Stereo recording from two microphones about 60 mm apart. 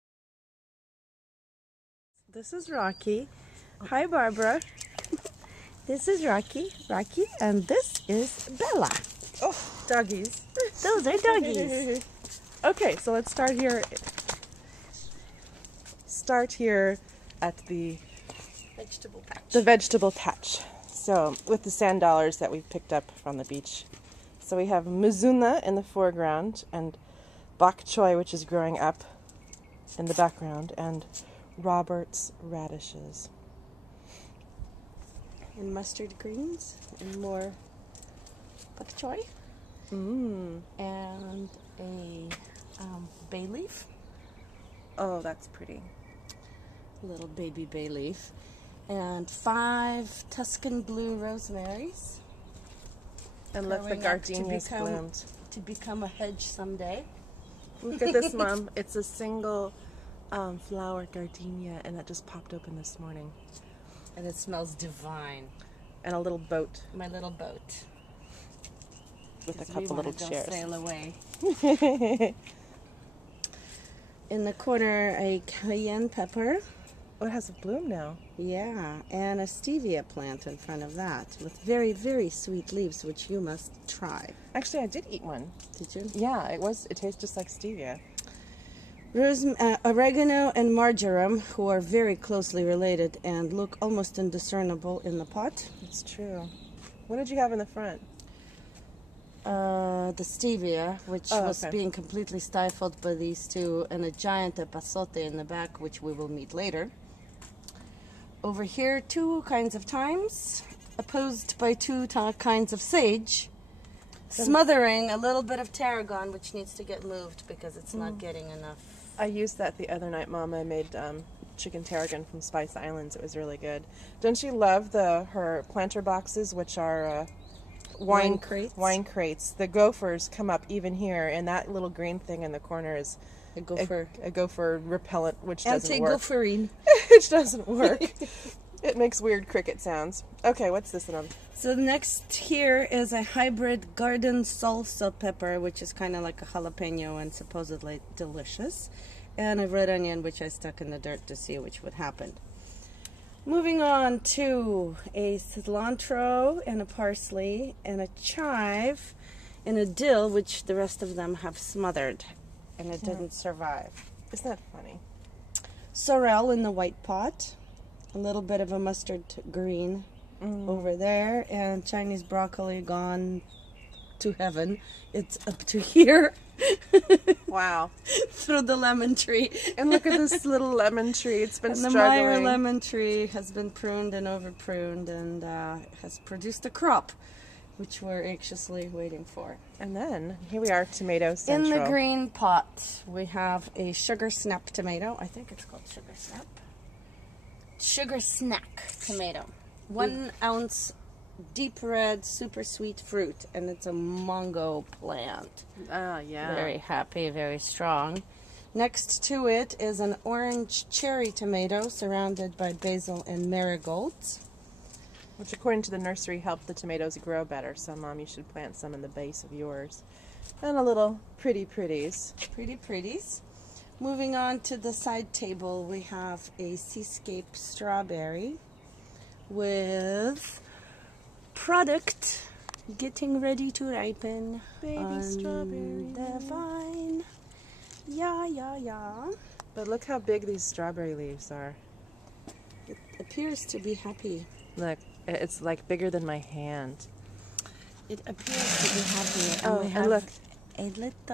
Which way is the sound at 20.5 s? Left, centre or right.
Right.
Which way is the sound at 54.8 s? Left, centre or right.
Right.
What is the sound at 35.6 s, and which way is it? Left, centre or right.
Speech, right.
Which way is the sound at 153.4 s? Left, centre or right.
Right.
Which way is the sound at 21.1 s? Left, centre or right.
Right.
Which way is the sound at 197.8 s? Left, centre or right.
Right.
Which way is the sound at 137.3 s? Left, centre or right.
Right.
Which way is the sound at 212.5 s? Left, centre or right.
Right.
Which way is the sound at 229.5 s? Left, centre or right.
Right.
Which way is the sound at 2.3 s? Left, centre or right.
Centre.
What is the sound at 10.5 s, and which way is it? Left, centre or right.
Clip-clop, right.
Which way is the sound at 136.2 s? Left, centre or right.
Right.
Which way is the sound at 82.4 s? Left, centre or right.
Right.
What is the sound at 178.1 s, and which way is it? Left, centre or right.
A woman's voice, right.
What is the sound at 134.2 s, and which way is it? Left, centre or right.
Speech, centre.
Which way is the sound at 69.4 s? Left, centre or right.
Right.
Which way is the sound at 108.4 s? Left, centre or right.
Right.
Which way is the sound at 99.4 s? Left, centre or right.
Right.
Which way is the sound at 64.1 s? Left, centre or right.
Right.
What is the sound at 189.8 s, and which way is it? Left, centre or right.
Speech, centre.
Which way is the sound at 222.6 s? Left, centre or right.
Right.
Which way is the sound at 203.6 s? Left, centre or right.
Right.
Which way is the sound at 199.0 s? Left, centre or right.
Centre.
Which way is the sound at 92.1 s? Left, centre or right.
Right.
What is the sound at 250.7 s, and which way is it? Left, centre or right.
Speech, right.